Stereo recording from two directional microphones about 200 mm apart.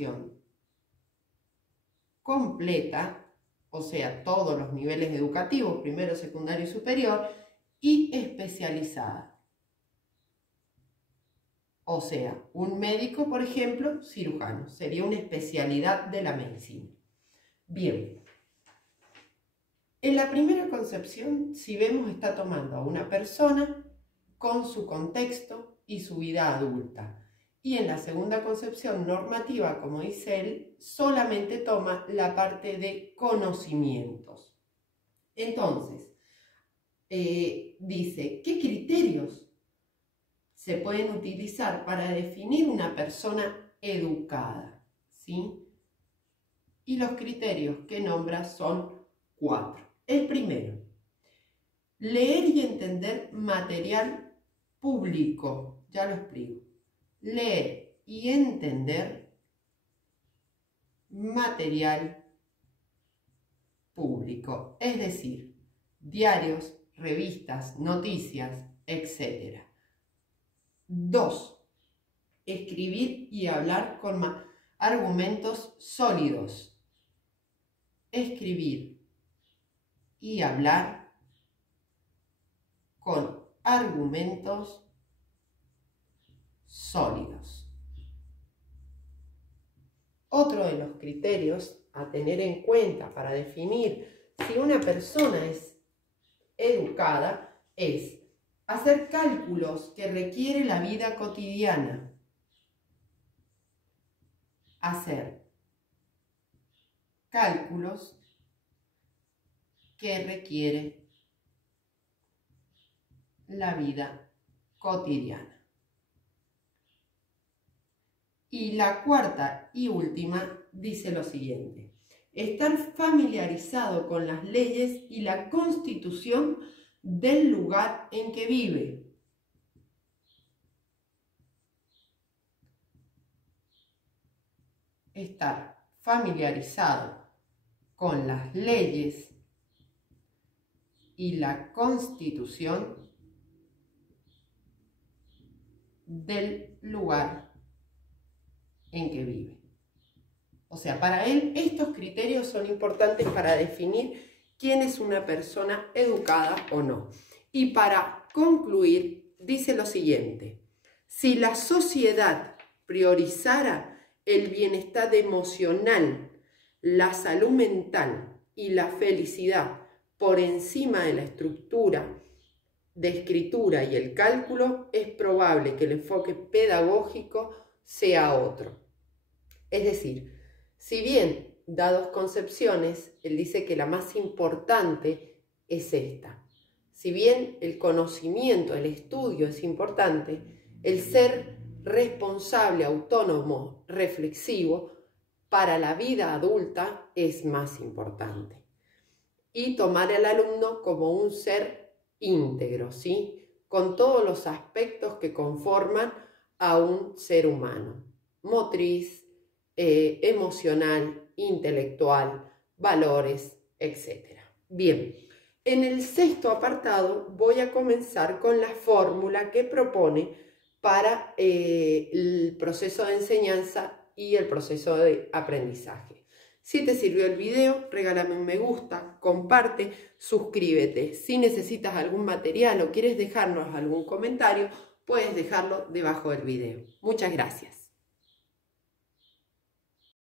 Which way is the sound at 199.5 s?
50° left (ahead or behind).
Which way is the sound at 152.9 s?
50° left (ahead or behind).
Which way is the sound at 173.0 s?
50° left (ahead or behind).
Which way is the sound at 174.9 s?
50° left (ahead or behind).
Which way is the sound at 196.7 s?
50° left (ahead or behind).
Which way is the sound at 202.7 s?
45° left (ahead or behind).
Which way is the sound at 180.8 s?
50° left (ahead or behind).